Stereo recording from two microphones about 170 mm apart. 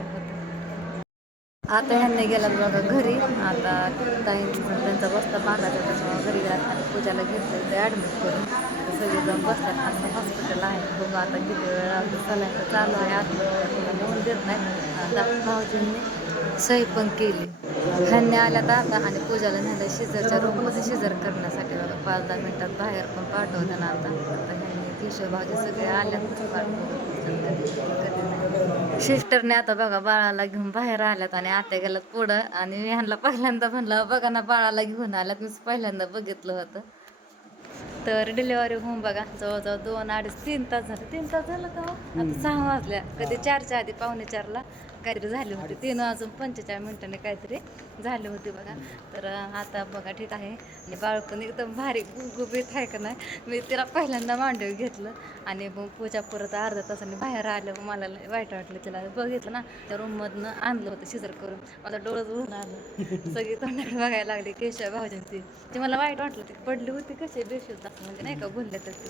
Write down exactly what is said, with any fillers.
आता ह्यांनी गेला बघा घरी. आता ताईंचा त्यांचा बसता बांधायचा त्याच्यामुळे घरी जायचं आणि पूजाला घेतलं ते ॲडमिट करून तर सगळेजण बसतात. आता हॉस्पिटल आहे बघू आता किती वेळ लागतो. सलाईन चालू आहे आतमध्ये नेऊन देत नाही. डॉक्टर भाऊजींनी सही पण केली. ह्यांनी आल्यात आता आणि पूजाला न्यायला शिजरच्या रूममध्ये शिजर करण्यासाठी बघा पाच दहा मिनटात बाहेर पण पाठवतं ना. आता आता ह्यांनी केशव भाऊजी सगळे आल्यात सिस्टरने आता बघा बाळाला घेऊन बाहेर आल्यात आणि आत्या गेल्यात पुढं. आणि मी ह्यांना पहिल्यांदा म्हणलं बघा ना बाळाला घेऊन आल्यात. मी पहिल्यांदा बघितलं होतं. तर डिलिव्हरी होऊन बघा जवळजवळ दोन अडीच तीन तास झाले. तीन तास झालं का आता सहा वाजल्या. कधी चारच्या आधी पावणे चारला काहीतरी झाली होती. तीन वाजून पंचेचाळीस मिनिटांनी काहीतरी झाली होती बघा. तर आता बघा ठीक आहे. आणि बाळ पण एकदम भारी गुबगुबीत आहे का नाही. मी तिला पहिल्यांदा मांडवी घेतलं आणि मग पूजा परत अर्ध्या तासाने बाहेर आलं. मला वाईट वाटलं. तिला बघितलं ना त्या रूममधनं आणलं होतं शिजर करून. माझा डोळंच भरून आलं. सगळी तोंडाकडे बघायला लागली केशव भाऊजींची. ते मला वाईट वाटलं. ती पडली होती कशी बेशुद्ध असं म्हणजे नाही का बोलले तर ती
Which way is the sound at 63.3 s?
Centre (ahead or behind).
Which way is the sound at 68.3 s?
Centre (ahead or behind).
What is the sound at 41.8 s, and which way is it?
A woman's voice, 5° right (ahead or behind).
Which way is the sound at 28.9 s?
15° right (ahead or behind).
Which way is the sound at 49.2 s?
Centre (ahead or behind).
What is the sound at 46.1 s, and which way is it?
Speech, centre (ahead or behind).